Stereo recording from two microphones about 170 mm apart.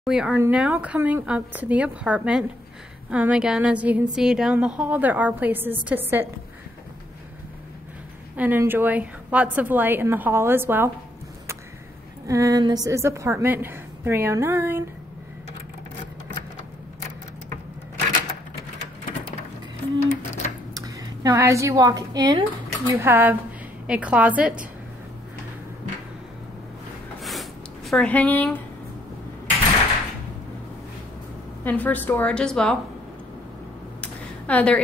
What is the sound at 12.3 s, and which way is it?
A woman's voice, 20° right (ahead or behind).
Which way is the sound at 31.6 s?
10° left (ahead or behind).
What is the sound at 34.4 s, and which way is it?
A woman's voice, 5° left (ahead or behind).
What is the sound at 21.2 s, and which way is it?
A woman's voice, 15° right (ahead or behind).